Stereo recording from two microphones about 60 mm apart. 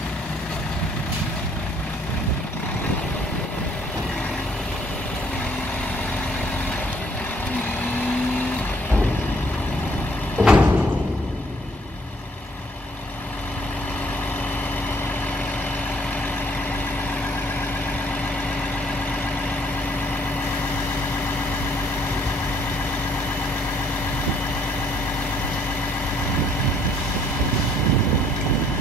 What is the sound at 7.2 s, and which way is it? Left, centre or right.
Vehicle, left.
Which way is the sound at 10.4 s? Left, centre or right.
Centre.